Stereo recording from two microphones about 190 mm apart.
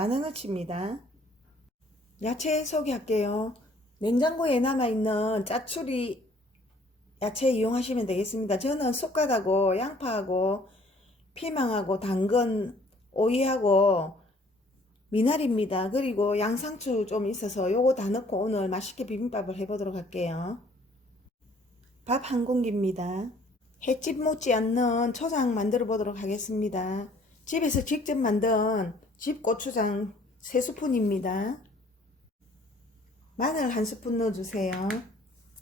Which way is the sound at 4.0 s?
20° left (ahead or behind).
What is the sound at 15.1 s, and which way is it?
A woman's voice, 30° left (ahead or behind).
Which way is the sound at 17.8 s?
35° left (ahead or behind).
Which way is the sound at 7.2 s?
30° left (ahead or behind).